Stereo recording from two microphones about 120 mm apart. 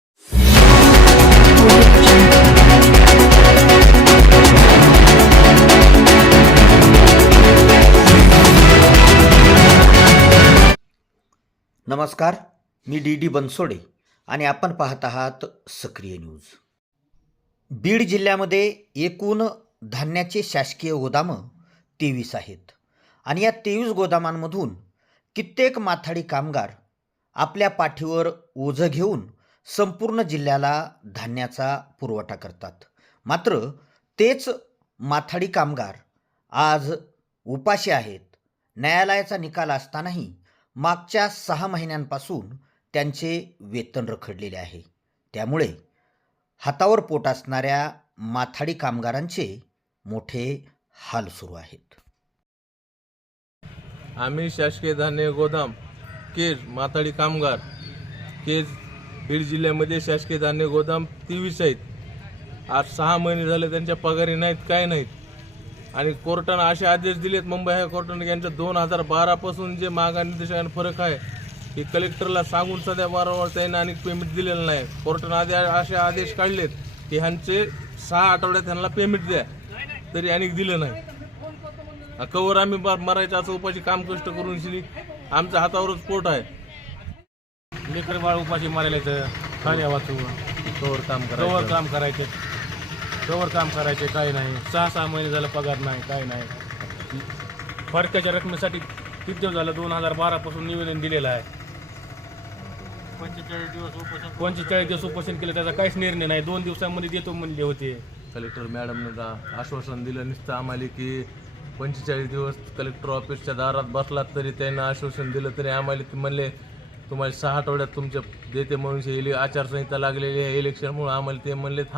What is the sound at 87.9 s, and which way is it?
Speech, 50° right (ahead or behind).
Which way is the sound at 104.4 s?
65° right (ahead or behind).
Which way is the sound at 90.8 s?
25° left (ahead or behind).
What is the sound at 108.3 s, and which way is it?
A man's voice, centre (ahead or behind).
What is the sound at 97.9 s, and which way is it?
A man's voice, 65° right (ahead or behind).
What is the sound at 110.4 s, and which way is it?
Speech, 20° right (ahead or behind).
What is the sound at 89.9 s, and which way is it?
Speech, 25° right (ahead or behind).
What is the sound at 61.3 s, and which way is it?
A man's voice, 60° right (ahead or behind).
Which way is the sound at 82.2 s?
55° right (ahead or behind).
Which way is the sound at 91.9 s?
35° right (ahead or behind).